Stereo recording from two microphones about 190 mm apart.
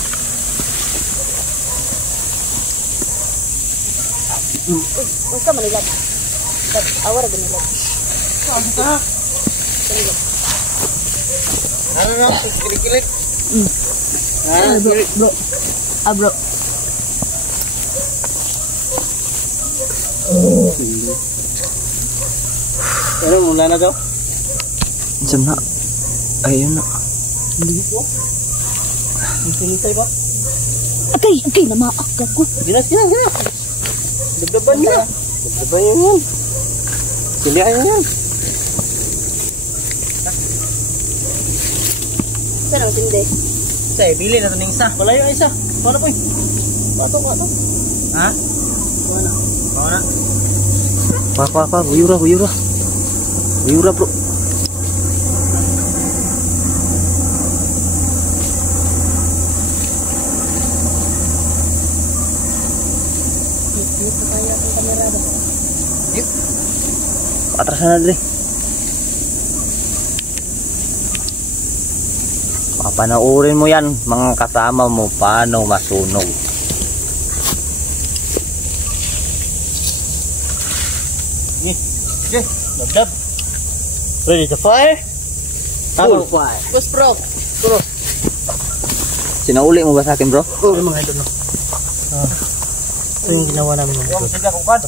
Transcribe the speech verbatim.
Unsa man nila? Awar ba nila? Ah. Ano na, kilik-kilik. Mm. Ah, bro, bro. Ah, bro. Oh. Pero mula na daw. Diyan na. Ayun na. Hindi ko. Hintay ba? Atay, atay, namaak ako. Ginas, ginas, ginas. Dagdaban niya. Dagdaban niya yan. Silihan niya yan. Saan ang sindi? Say, bili na ito ng isa. Wala yung isa. Paano po eh? Pato, pato. Ha? Paano na? Paano na? Pa, pa, pa. Huyura, huyura. Huyura bro. Ito kaya ang kamera ba? Yuk. Atras na dre. Papanoorin mo yan mga kasama mo paano masunog. Ni, okay, dab. Ready to fire? Full fire. Push bro. Bro. Sinauli mo ba sa akin bro? Oo, mga idol no. Ah. Ito yung ginawa namin ng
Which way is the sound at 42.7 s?
45° right (ahead or behind).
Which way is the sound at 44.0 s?
60° right (ahead or behind).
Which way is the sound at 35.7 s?
35° left (ahead or behind).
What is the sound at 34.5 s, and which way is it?
Speech, 60° left (ahead or behind).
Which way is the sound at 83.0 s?
25° left (ahead or behind).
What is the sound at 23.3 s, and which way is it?
Speech, 60° left (ahead or behind).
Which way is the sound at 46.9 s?
45° right (ahead or behind).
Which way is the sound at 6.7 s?
60° left (ahead or behind).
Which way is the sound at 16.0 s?
25° left (ahead or behind).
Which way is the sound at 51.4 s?
Centre (ahead or behind).